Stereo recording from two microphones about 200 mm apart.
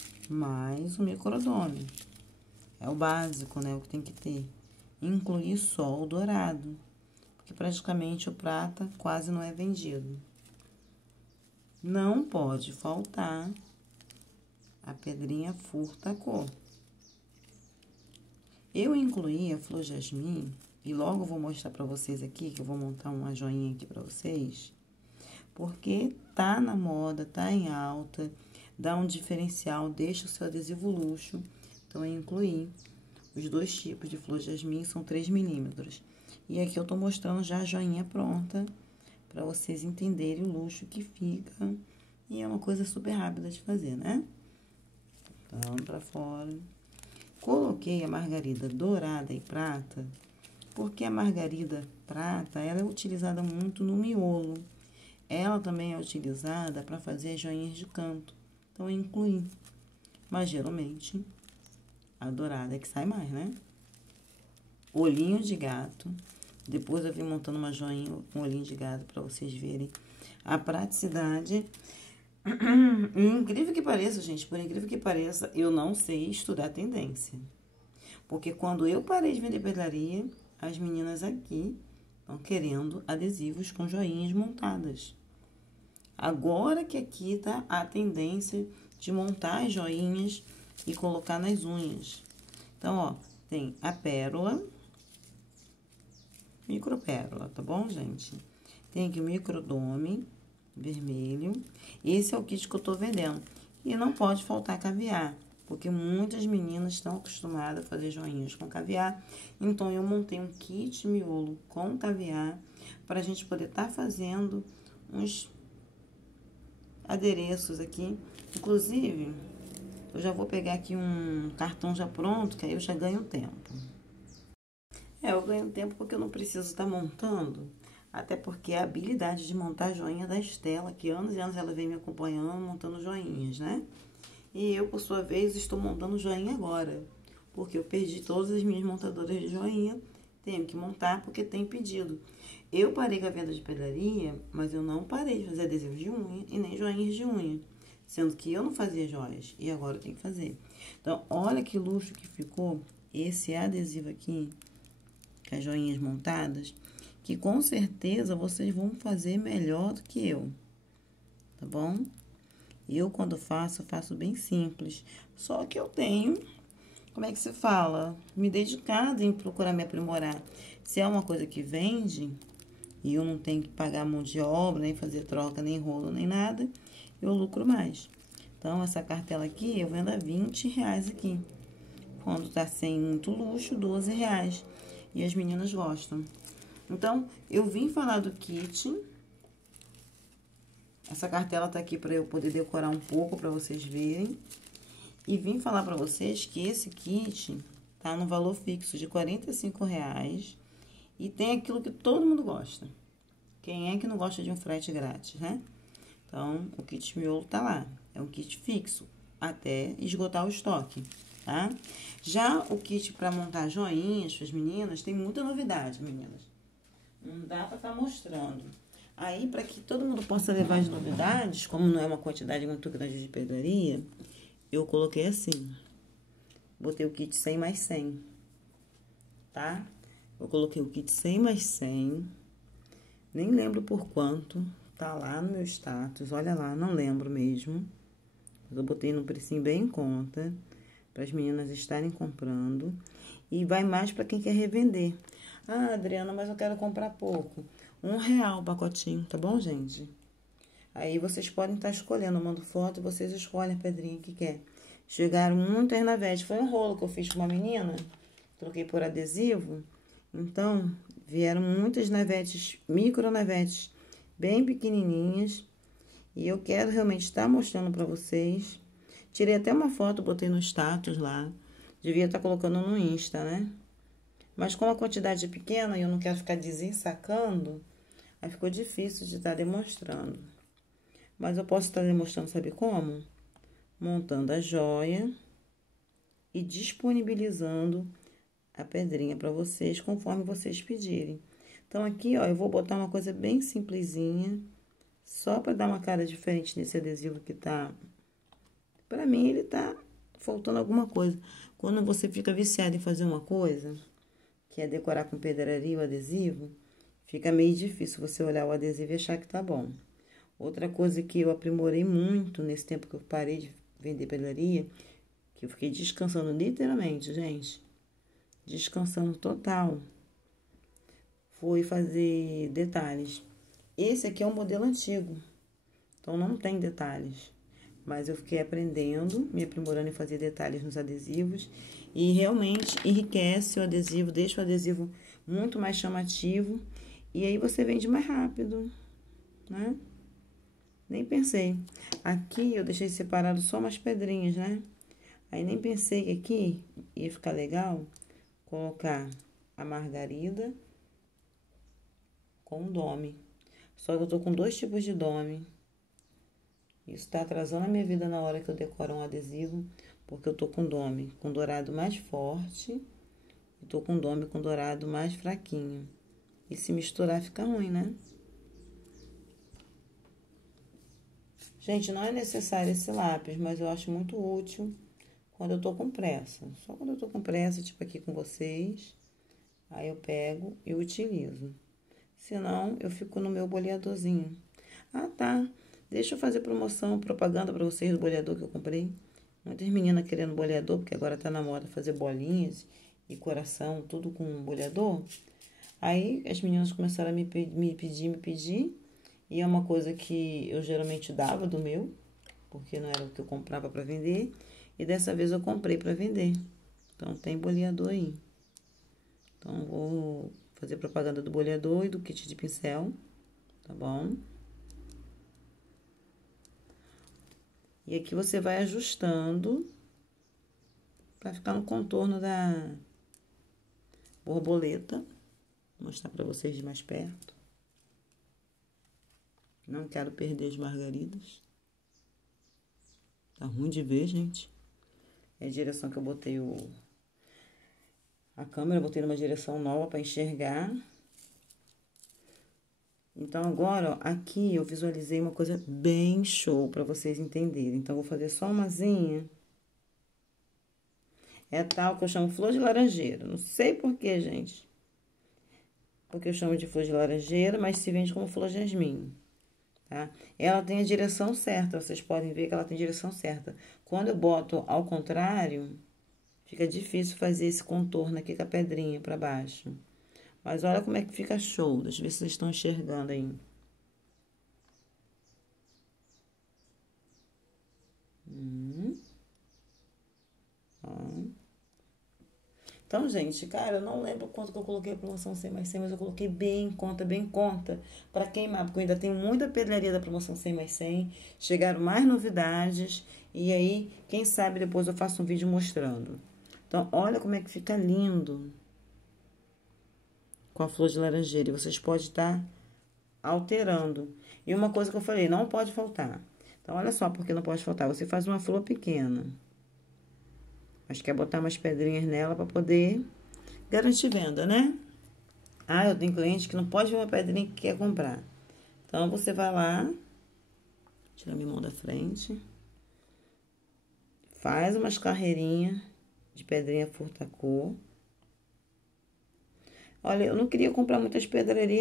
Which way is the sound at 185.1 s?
Centre (ahead or behind).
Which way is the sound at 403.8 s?
5° left (ahead or behind).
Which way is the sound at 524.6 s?
10° left (ahead or behind).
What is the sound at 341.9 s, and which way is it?
Speech, 15° left (ahead or behind).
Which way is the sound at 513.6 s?
10° left (ahead or behind).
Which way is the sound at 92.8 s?
Centre (ahead or behind).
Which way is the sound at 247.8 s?
20° left (ahead or behind).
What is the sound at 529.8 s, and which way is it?
Speech, 10° left (ahead or behind).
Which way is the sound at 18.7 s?
Centre (ahead or behind).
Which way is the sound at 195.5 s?
10° right (ahead or behind).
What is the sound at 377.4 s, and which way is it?
Speech, 5° left (ahead or behind).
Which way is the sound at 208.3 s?
Centre (ahead or behind).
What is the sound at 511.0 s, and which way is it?
Speech, 5° left (ahead or behind).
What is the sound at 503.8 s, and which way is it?
Speech, 15° left (ahead or behind).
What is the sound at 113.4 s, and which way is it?
Speech, 5° right (ahead or behind).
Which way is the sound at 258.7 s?
5° left (ahead or behind).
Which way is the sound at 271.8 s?
10° left (ahead or behind).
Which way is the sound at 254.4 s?
10° left (ahead or behind).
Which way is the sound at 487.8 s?
20° left (ahead or behind).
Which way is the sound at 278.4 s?
10° left (ahead or behind).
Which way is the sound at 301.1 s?
25° left (ahead or behind).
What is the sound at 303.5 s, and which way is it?
Speech, 15° left (ahead or behind).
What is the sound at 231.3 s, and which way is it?
A woman's voice, 35° left (ahead or behind).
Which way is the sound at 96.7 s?
5° left (ahead or behind).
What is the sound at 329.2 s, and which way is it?
Speech, centre (ahead or behind).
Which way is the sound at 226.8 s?
10° left (ahead or behind).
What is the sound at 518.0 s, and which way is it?
Speech, 10° left (ahead or behind).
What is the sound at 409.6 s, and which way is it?
Speech, centre (ahead or behind).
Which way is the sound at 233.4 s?
10° left (ahead or behind).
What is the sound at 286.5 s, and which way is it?
Speech, 10° left (ahead or behind).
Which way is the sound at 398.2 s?
40° left (ahead or behind).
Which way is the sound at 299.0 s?
10° left (ahead or behind).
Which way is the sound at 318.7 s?
10° left (ahead or behind).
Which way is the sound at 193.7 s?
60° right (ahead or behind).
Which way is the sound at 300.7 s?
10° left (ahead or behind).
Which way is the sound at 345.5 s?
10° left (ahead or behind).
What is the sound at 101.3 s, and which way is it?
Speech, centre (ahead or behind).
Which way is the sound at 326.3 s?
10° left (ahead or behind).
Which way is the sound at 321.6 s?
10° left (ahead or behind).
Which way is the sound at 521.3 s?
30° left (ahead or behind).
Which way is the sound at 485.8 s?
Centre (ahead or behind).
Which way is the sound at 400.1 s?
40° left (ahead or behind).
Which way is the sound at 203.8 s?
Centre (ahead or behind).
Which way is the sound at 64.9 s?
5° right (ahead or behind).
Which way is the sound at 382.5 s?
Centre (ahead or behind).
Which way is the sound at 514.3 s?
30° left (ahead or behind).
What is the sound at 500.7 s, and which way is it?
Speech, 25° left (ahead or behind).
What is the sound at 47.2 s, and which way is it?
Speech, 5° right (ahead or behind).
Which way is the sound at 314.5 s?
5° left (ahead or behind).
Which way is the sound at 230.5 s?
30° left (ahead or behind).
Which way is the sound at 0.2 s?
5° right (ahead or behind).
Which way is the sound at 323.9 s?
20° left (ahead or behind).